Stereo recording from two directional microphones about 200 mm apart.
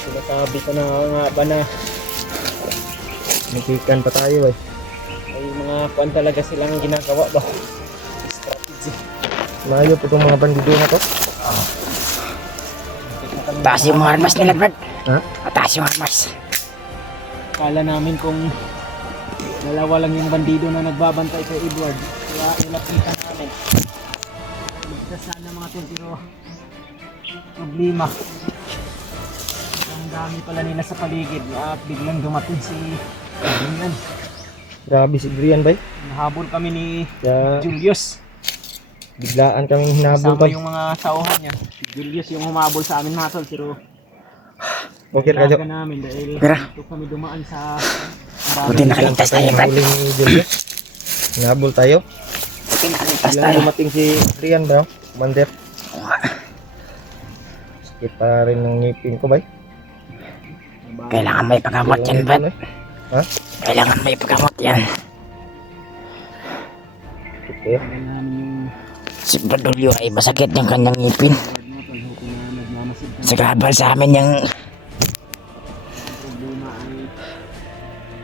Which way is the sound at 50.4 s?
55° right (ahead or behind).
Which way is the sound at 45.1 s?
60° right (ahead or behind).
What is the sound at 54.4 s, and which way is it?
Speech, 45° right (ahead or behind).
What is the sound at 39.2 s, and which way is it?
Speech, 50° left (ahead or behind).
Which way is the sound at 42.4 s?
20° left (ahead or behind).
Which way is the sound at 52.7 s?
10° right (ahead or behind).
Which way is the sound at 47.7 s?
Centre (ahead or behind).